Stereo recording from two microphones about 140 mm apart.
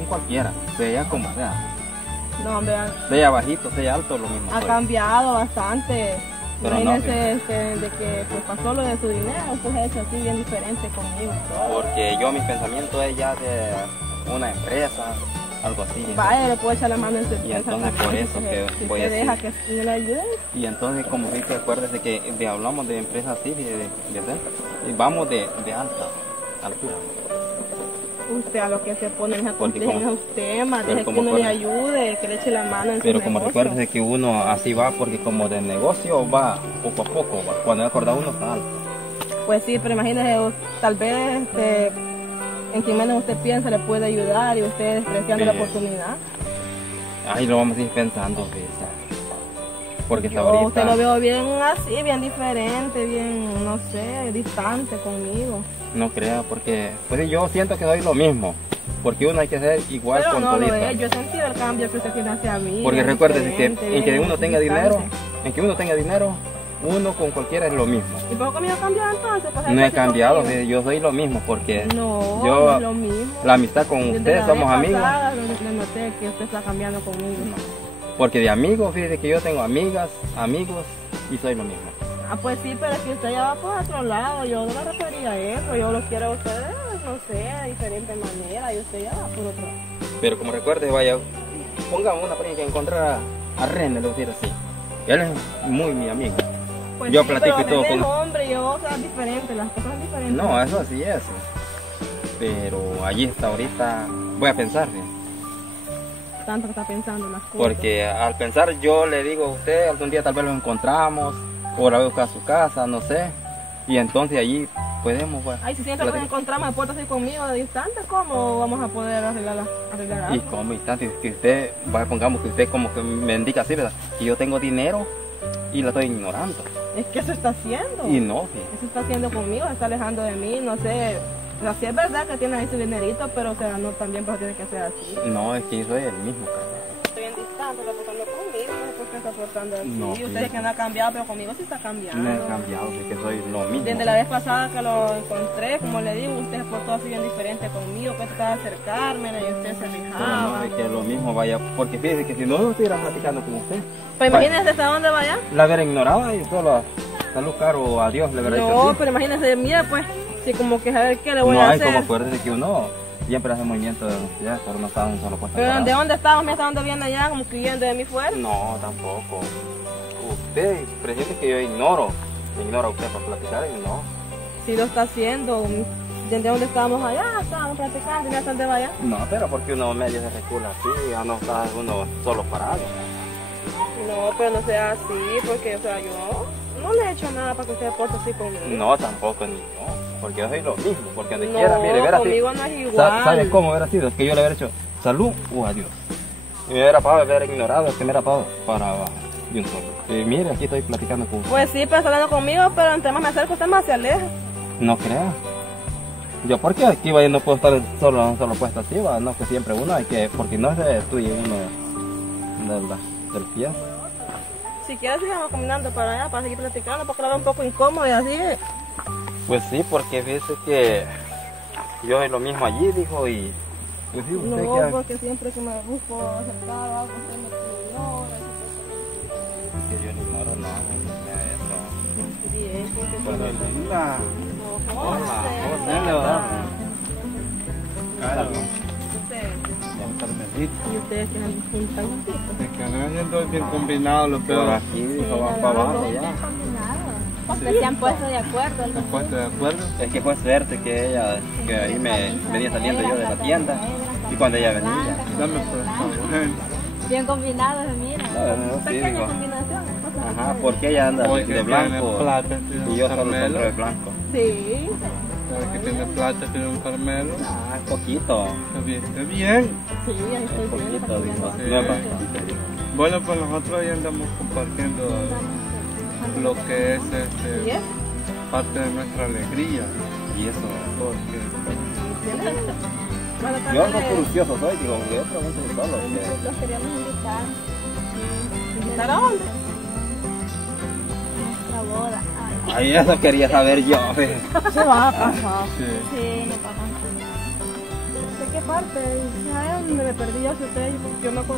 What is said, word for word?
Cualquiera, de ella como sea. No, hombre. De ella bajito, de ella alto, lo mismo. Ha soy. cambiado bastante. Pero imagínese no, este, de que pues, pasó lo de su dinero, pues es así bien diferente conmigo. Porque yo, mis pensamientos es ya de una empresa, algo así. Vaya, le puedo echar la mano en su Y entonces por eso que, que voy a decir. Deja que yo le ayude. Y entonces, como dice, acuérdese que de, hablamos de empresas así, de, de, de hacer, y vamos de, de alta altura. Usted a lo que se pone es a cumplir esos temas, deje que uno le ayude, que le eche la mano en su negocio. Pero como recuérdese que uno así va, porque como de negocio va poco a poco, va. Cuando acorda uno está alto. Pues sí, pero imagínese, tal vez este, en quien menos usted piensa le puede ayudar y usted despreciando sí. la oportunidad. Ahí lo vamos a ir pensando, ¿sí? Porque hasta ahorita... Usted lo veo bien así, bien diferente, bien, no sé, distante conmigo. No crea, porque pues yo siento que soy lo mismo, porque uno hay que ser igual pero con no todita. Lo es. Yo he sentido el cambio que usted tiene hacia mí. Porque recuérdese que en que uno tenga dinero, en que uno tenga dinero, uno con cualquiera es lo mismo. ¿Y por qué conmigo ha cambiado entonces? Pues no he cambiado, sí, yo soy lo mismo, porque no, yo, no es lo mismo. La amistad con usted, somos amigos. Pasada, le noté que usted está cambiando conmigo. Porque de amigos, fíjese que yo tengo amigas, amigos y soy lo mismo. Ah, pues sí, pero es que usted ya va por otro lado, yo no me refería a eso, yo lo quiero a ustedes, no sé, de diferente manera, y usted ya va por otro lado. Pero como recuerde, vaya, pongamos una persona que encontrar a René, le voy a decir así, él es muy mi amigo. Pues yo sí, platico pero y todo con él. Hombre, yo, o sea, diferente, las cosas diferentes. No, eso así es, pero allí está ahorita, voy a pensar, ¿sí? Tanto que está pensando en las cosas. Porque al pensar yo le digo a usted, algún día tal vez lo encontramos, o la veo a su casa, no sé, y entonces allí podemos, pues. Ay, si siempre nos encontramos, ¿me puede así conmigo de distante? ¿Cómo vamos a poder arreglar, arreglar algo? Y como distante, que usted, vaya, pongamos que usted como que me indica así, ¿verdad? Que yo tengo dinero y la estoy ignorando. Es que eso está haciendo. Y no, sí. Eso está haciendo conmigo, se está alejando de mí, no sé. O sea, sí es verdad que tiene ahí su dinerito, pero o sea, no también pues, tiene que ser así. No, es que yo soy el mismo, cara. Estoy en distancia, está portando conmigo, ¿por qué está portando así? No, y usted sí. que no ha cambiado, pero conmigo sí está cambiando. No he cambiado, es que soy lo mismo. Desde la vez pasada que lo encontré, como le digo, usted se portó así bien diferente conmigo, que trataba de acercarme y usted se alejaba. No, es que lo mismo vaya, porque fíjese que si no lo estuviera platicando con usted. Pues imagínese hasta dónde vaya. La hubiera ignorado y solo salud caro, adiós, le hubiera dicho así. No, pero imagínese, mire pues, si como que saber qué le voy no, a hacer. No, hay como acuérdese que uno siempre hace movimiento de velocidad, pero no está un solo puesto. ¿Pero de dónde estamos? ¿Hasta dónde viene allá? ¿Como que huyendo de mí fuera? No, tampoco. Usted prefiere que yo ignoro, me ignora usted para platicar y no. Si lo está haciendo, desde donde estábamos allá, estábamos platicando, ¿y hasta dónde vaya? No, pero porque uno medio se recula así, ya no está uno solo parado. No, pero no sea así, porque o sea, yo no le he hecho nada para que usted porte así conmigo. No, tampoco, ni yo, porque yo soy lo mismo, porque donde no, quiera, mire, ver así. Conmigo no es igual. ¿Sabes cómo hubiera sido? Es que yo le hubiera hecho salud o adiós. Y me hubiera pagado, me hubiera ignorado, es que me hubiera pagado para abajo. Y un solo. Y mire, aquí estoy platicando con usted. Pues sí, pero está hablando conmigo, pero entre más me acerco, usted más se aleja. No crea. Yo porque aquí va, no puedo estar solo, solo puesto así, va, no que siempre uno hay que, porque no se destruye uno del, del pie. Si quieres sigamos caminando para allá, para seguir platicando, porque la veo un poco incómodo y así. Pues sí, porque dice que yo soy lo mismo allí, dijo, y pues sí, usted no, que... porque siempre que me busco acercar algo, usted me ignora. Que yo no ignoro nada, no me eso. Bien, porque... Pues linda. Hola, hola. Claro. ¿Y ustedes que están juntitos? Es que no siento bien combinados los pedos. Aquí, dijo, van para abajo ya. Porque se han puesto de acuerdo. ¿Se han puesto de acuerdo? Es que fue suerte que ella, que ahí me venía saliendo yo de la tienda. Y cuando ella venía. Dame por favor. Bien combinados, mira. No, sí, digo. Ajá, porque ella anda de blanco plata, y yo solo compro de blanco. Sí. ¿Sabes que tiene plata, tiene un caramelo? Ah, es poquito. Está bien, está bien. Sí, ahí estoy es poquito, bien. Digo. Sí. No es bastante. Bueno, pues nosotros ahí andamos compartiendo lo que es este, ¿sí? parte de nuestra alegría. Y eso, porque... Yo no curioso soy, digo, yo pregunto de todo. Los queríamos invitar. ¿Invitar a dónde? Nuestra boda. Ay, Ay eso quería saber yo. Se va a pasar. Sí, sí no pasa. ¿De qué parte? ¿Sabe dónde me perdí yo? Si usted, yo no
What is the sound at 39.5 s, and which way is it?
Speech, 10° left (ahead or behind).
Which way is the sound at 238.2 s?
Centre (ahead or behind).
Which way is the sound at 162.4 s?
Centre (ahead or behind).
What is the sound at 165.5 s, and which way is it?
Speech, 10° left (ahead or behind).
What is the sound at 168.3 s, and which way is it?
Speech, centre (ahead or behind).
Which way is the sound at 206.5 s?
5° right (ahead or behind).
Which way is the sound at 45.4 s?
Centre (ahead or behind).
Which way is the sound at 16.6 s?
Centre (ahead or behind).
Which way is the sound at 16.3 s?
25° left (ahead or behind).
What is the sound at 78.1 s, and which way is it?
Speech, centre (ahead or behind).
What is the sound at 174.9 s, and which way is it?
Speech, 20° left (ahead or behind).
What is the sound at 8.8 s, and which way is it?
Speech, centre (ahead or behind).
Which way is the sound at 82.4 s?
5° left (ahead or behind).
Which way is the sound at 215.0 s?
15° left (ahead or behind).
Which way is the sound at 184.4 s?
5° left (ahead or behind).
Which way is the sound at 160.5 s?
Centre (ahead or behind).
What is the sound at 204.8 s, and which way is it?
Speech, centre (ahead or behind).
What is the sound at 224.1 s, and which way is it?
Speech, 15° left (ahead or behind).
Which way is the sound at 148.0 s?
10° left (ahead or behind).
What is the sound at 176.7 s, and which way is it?
Speech, 10° left (ahead or behind).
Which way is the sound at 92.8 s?
10° left (ahead or behind).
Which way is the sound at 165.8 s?
Centre (ahead or behind).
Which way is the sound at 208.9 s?
Centre (ahead or behind).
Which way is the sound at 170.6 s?
Centre (ahead or behind).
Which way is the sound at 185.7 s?
Centre (ahead or behind).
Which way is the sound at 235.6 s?
5° left (ahead or behind).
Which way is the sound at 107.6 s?
5° left (ahead or behind).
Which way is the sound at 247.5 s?
Centre (ahead or behind).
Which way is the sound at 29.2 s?
10° left (ahead or behind).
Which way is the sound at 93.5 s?
Centre (ahead or behind).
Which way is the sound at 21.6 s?
Centre (ahead or behind).